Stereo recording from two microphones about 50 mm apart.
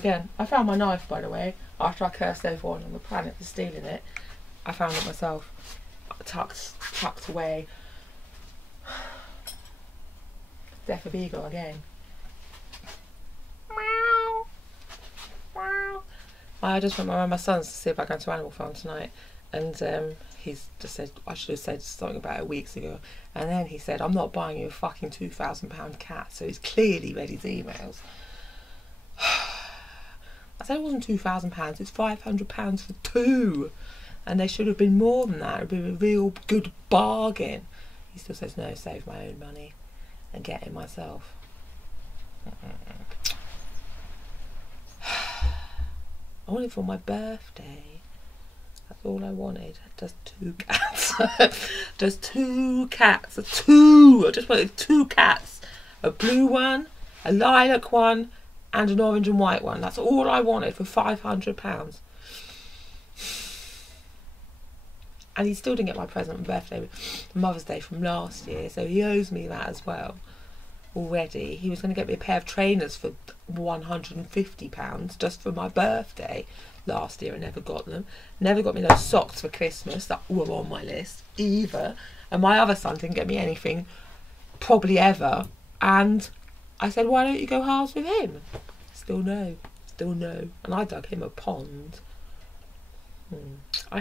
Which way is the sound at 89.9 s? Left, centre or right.
Centre.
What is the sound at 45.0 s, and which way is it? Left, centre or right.
Gasp, centre.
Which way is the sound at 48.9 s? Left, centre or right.
Centre.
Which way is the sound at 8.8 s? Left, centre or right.
Left.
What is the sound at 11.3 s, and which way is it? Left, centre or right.
Speech, centre.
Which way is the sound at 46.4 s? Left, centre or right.
Centre.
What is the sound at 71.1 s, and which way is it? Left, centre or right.
Speech, centre.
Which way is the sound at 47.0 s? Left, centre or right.
Centre.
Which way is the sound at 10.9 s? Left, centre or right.
Left.